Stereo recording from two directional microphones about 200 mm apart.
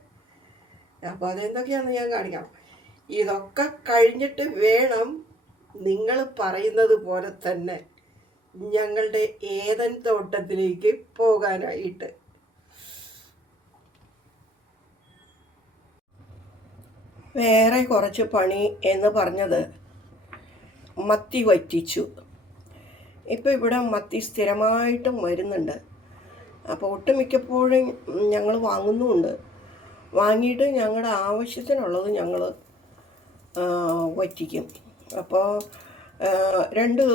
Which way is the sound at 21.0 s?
25° left (ahead or behind).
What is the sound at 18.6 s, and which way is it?
Speech, 30° left (ahead or behind).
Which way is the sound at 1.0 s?
25° right (ahead or behind).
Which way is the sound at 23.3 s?
25° left (ahead or behind).